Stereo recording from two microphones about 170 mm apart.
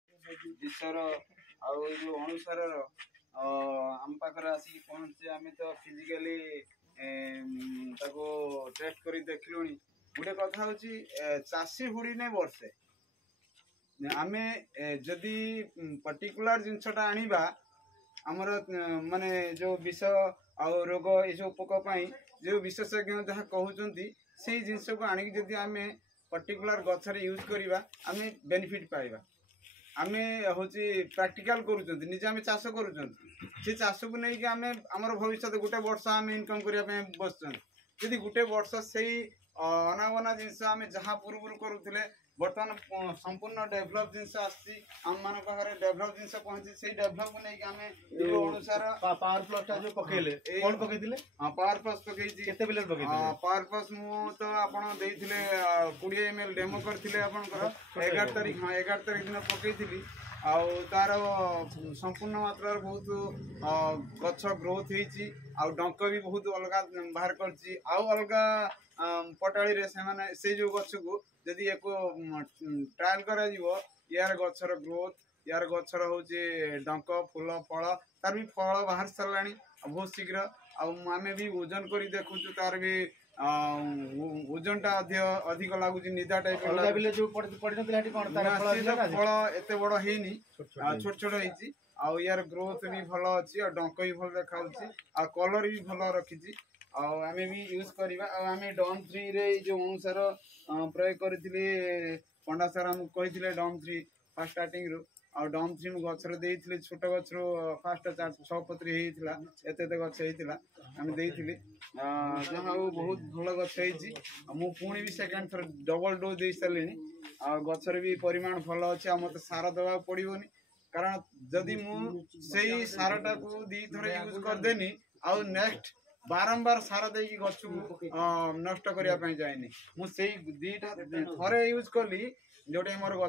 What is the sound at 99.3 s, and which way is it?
Speech, 10° right (ahead or behind).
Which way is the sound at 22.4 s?
15° right (ahead or behind).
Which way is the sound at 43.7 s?
30° right (ahead or behind).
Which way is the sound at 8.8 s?
10° right (ahead or behind).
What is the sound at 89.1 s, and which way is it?
Speech, 15° right (ahead or behind).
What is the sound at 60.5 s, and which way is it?
Speech, 15° right (ahead or behind).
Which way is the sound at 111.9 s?
10° right (ahead or behind).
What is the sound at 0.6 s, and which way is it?
A man's voice, 15° right (ahead or behind).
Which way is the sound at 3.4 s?
15° right (ahead or behind).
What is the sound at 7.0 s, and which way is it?
A man's voice, 10° right (ahead or behind).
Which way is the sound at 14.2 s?
15° right (ahead or behind).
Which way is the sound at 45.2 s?
30° right (ahead or behind).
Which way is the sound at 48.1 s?
20° right (ahead or behind).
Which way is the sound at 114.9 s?
15° right (ahead or behind).